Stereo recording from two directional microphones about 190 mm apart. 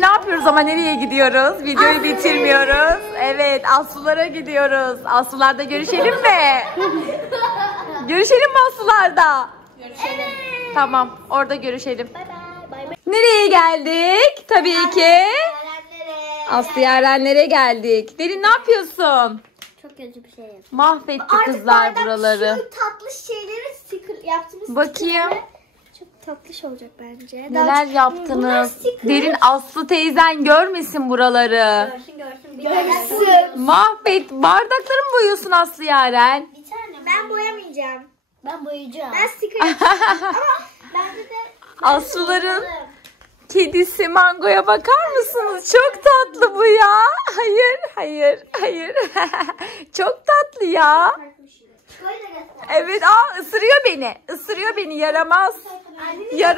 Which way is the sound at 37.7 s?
50° right (ahead or behind).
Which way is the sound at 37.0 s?
50° right (ahead or behind).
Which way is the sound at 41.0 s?
10° right (ahead or behind).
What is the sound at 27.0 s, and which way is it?
A child's voice, 50° right (ahead or behind).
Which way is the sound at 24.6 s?
15° right (ahead or behind).